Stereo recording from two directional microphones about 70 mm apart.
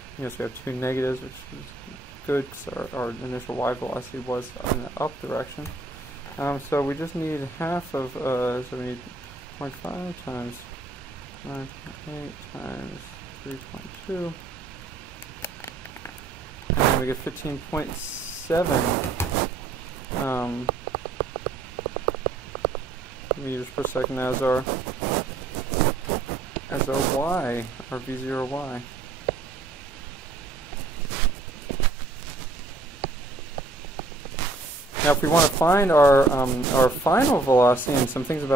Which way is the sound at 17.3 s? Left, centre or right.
Left.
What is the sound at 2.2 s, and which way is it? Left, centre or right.
Speech, left.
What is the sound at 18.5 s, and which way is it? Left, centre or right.
Speech, left.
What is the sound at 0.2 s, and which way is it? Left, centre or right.
Speech, left.